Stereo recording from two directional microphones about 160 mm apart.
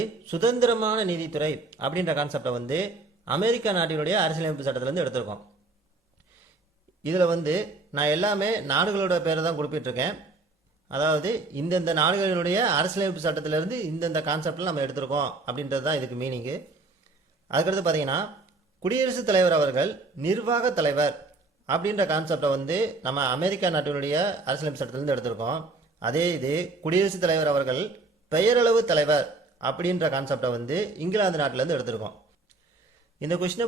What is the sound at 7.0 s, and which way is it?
A man's voice, 15° right (ahead or behind).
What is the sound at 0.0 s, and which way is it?
A man's voice, 15° right (ahead or behind).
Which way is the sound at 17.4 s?
15° right (ahead or behind).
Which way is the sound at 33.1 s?
20° right (ahead or behind).